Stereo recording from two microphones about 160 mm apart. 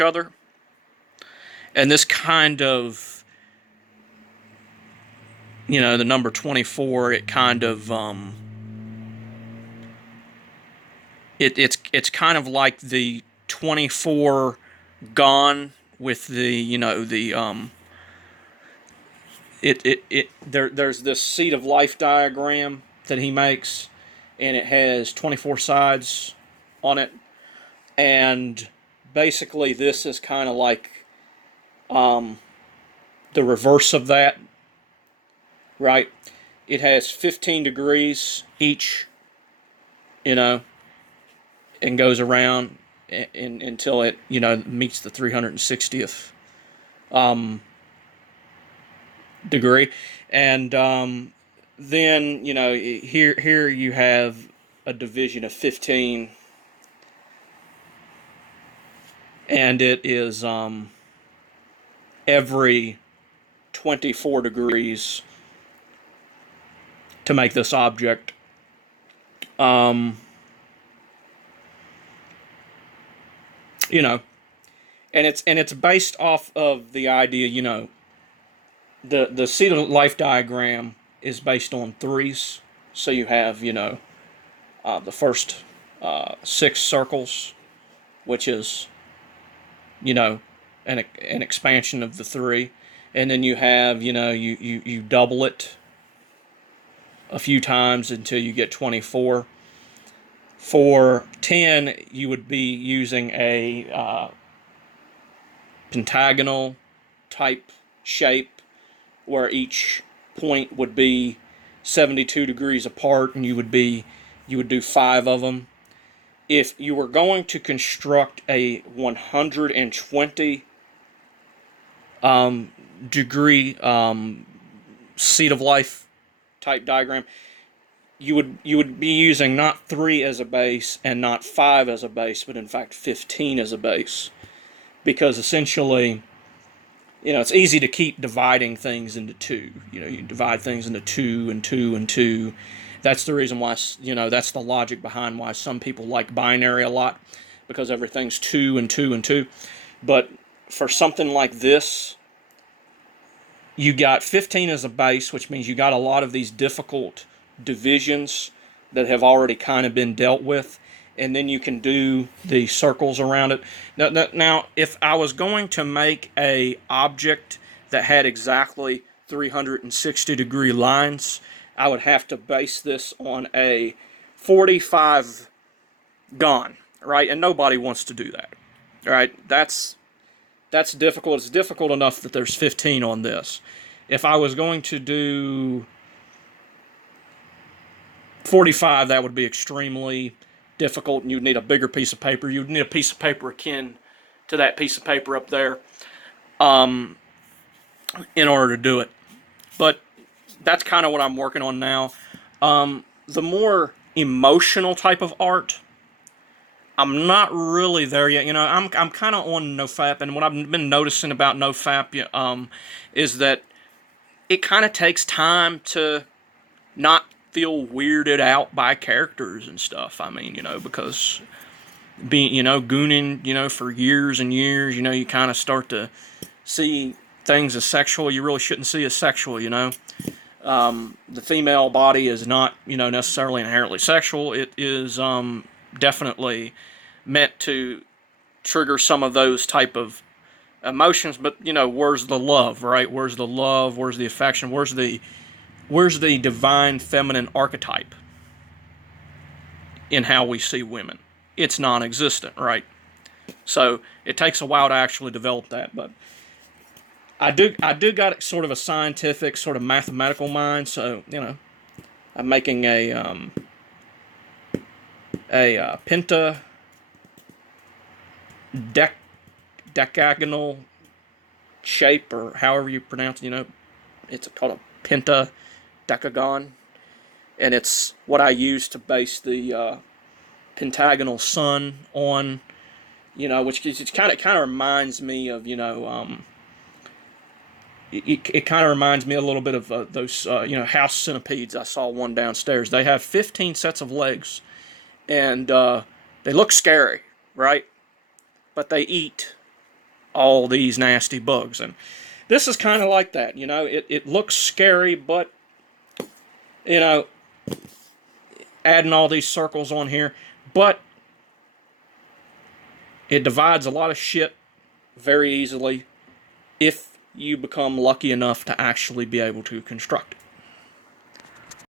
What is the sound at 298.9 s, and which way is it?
Speech, 15° right (ahead or behind).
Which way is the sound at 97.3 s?
35° right (ahead or behind).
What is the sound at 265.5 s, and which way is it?
Speech, 35° right (ahead or behind).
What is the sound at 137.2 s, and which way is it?
Speech, 40° right (ahead or behind).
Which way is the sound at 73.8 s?
45° right (ahead or behind).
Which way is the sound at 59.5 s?
40° right (ahead or behind).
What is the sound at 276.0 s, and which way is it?
Speech, 20° right (ahead or behind).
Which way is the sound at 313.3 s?
35° right (ahead or behind).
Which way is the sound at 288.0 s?
30° right (ahead or behind).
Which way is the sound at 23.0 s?
30° right (ahead or behind).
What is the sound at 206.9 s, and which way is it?
Speech, 15° right (ahead or behind).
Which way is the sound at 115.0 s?
30° right (ahead or behind).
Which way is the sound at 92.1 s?
35° right (ahead or behind).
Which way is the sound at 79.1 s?
40° right (ahead or behind).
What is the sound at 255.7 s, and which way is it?
Speech, 35° right (ahead or behind).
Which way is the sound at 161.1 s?
40° right (ahead or behind).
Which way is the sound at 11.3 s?
Centre (ahead or behind).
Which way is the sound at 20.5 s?
20° right (ahead or behind).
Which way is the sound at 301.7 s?
30° right (ahead or behind).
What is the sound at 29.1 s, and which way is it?
Speech, 40° right (ahead or behind).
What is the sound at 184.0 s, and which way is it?
Speech, 35° right (ahead or behind).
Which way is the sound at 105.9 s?
40° right (ahead or behind).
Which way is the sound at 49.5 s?
30° right (ahead or behind).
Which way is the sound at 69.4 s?
40° right (ahead or behind).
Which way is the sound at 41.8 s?
30° right (ahead or behind).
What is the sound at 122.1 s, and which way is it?
Speech, 40° right (ahead or behind).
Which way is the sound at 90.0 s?
35° right (ahead or behind).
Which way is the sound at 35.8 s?
35° right (ahead or behind).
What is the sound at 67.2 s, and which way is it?
Speech, 40° right (ahead or behind).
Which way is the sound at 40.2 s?
30° right (ahead or behind).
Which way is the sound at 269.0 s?
35° right (ahead or behind).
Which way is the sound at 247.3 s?
10° right (ahead or behind).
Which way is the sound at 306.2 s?
40° right (ahead or behind).